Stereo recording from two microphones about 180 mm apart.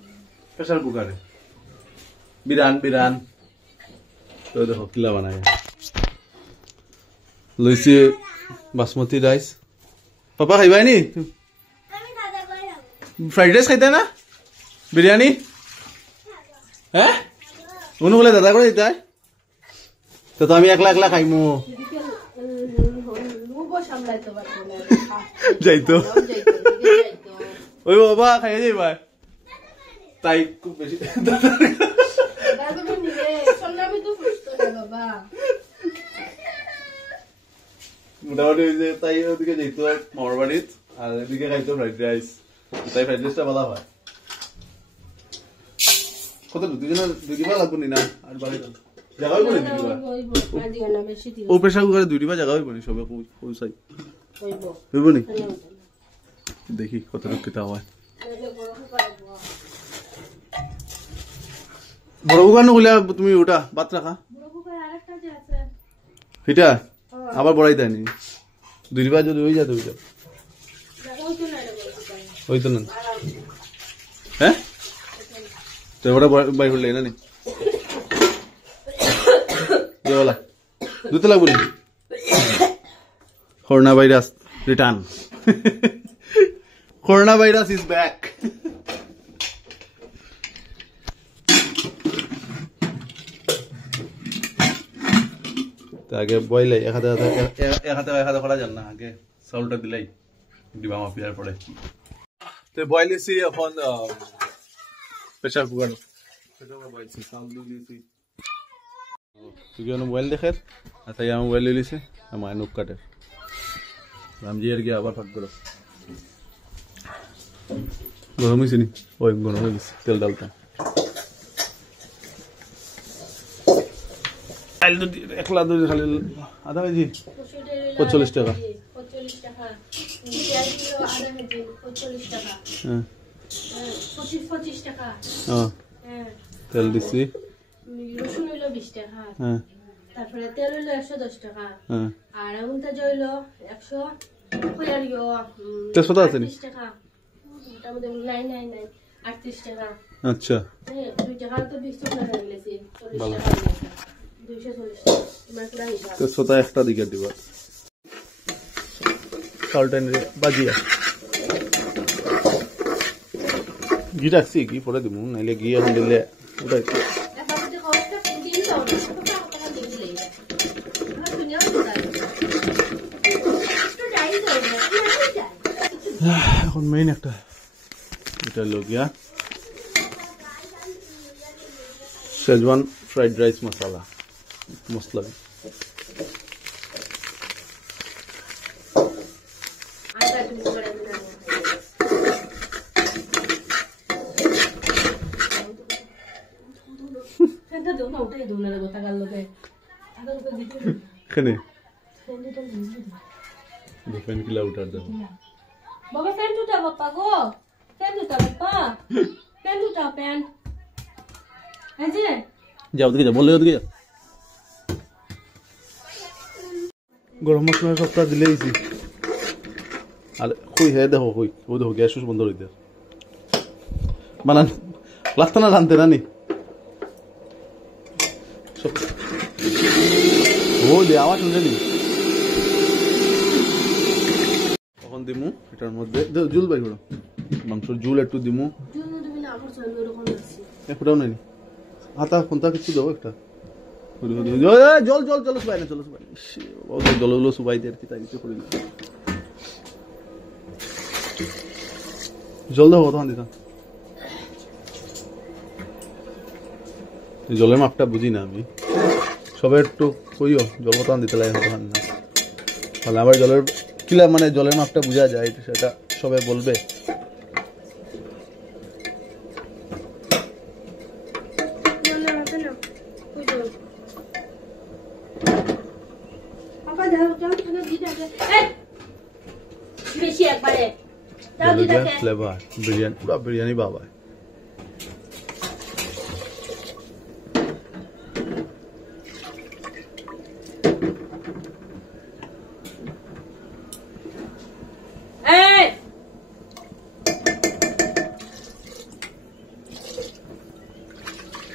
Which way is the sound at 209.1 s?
Centre (ahead or behind).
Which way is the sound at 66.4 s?
5° left (ahead or behind).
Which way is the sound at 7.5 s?
5° left (ahead or behind).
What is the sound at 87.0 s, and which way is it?
Speech, 5° right (ahead or behind).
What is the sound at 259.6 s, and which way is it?
Speech, centre (ahead or behind).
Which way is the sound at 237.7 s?
5° left (ahead or behind).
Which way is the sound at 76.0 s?
15° left (ahead or behind).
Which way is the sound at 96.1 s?
5° left (ahead or behind).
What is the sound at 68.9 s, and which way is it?
A man's voice, centre (ahead or behind).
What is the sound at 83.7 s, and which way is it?
Speech, centre (ahead or behind).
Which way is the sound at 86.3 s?
20° left (ahead or behind).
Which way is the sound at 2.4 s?
20° right (ahead or behind).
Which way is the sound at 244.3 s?
Centre (ahead or behind).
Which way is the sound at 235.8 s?
20° left (ahead or behind).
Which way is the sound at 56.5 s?
Centre (ahead or behind).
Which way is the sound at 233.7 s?
20° left (ahead or behind).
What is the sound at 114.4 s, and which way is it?
Speech, 10° right (ahead or behind).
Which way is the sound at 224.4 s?
10° left (ahead or behind).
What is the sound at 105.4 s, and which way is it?
Speech, centre (ahead or behind).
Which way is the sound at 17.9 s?
Centre (ahead or behind).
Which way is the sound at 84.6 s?
15° left (ahead or behind).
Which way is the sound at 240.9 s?
20° left (ahead or behind).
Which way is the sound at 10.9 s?
10° right (ahead or behind).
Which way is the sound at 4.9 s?
45° right (ahead or behind).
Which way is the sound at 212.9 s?
10° left (ahead or behind).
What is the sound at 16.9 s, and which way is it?
Speech, 35° right (ahead or behind).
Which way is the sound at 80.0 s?
Centre (ahead or behind).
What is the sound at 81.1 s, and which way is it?
Speech, 5° left (ahead or behind).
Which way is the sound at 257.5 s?
5° left (ahead or behind).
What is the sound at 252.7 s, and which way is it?
A man's voice, 10° left (ahead or behind).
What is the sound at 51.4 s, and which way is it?
A man's voice, centre (ahead or behind).